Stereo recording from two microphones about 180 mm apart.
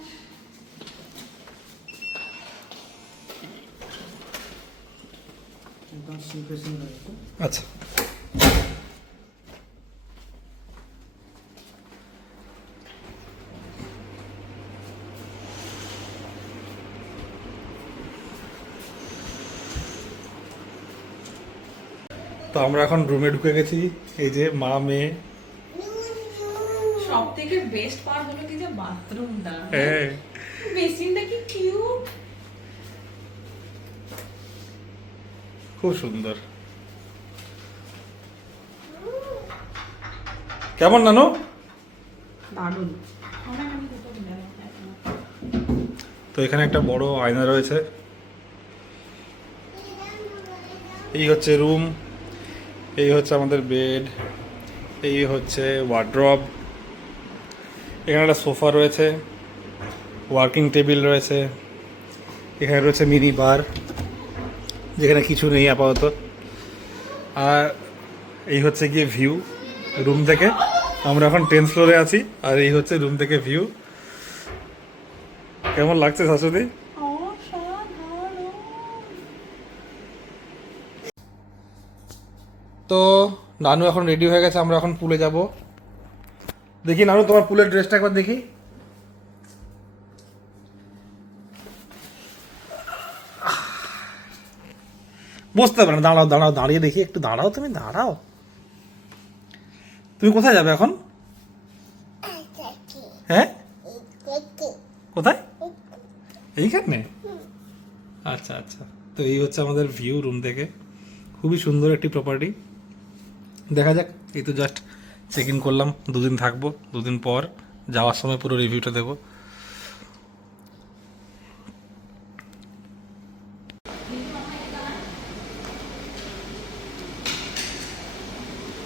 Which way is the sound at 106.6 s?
20° left (ahead or behind).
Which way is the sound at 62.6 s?
15° right (ahead or behind).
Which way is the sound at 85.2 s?
15° left (ahead or behind).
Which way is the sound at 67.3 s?
5° right (ahead or behind).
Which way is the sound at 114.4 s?
10° left (ahead or behind).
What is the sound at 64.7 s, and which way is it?
A man's voice, 20° right (ahead or behind).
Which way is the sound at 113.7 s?
25° left (ahead or behind).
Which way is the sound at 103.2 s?
10° right (ahead or behind).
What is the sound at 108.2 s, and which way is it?
Speech, 25° left (ahead or behind).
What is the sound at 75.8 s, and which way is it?
Speech, 15° right (ahead or behind).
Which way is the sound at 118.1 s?
25° right (ahead or behind).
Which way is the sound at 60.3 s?
15° right (ahead or behind).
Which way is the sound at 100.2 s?
10° right (ahead or behind).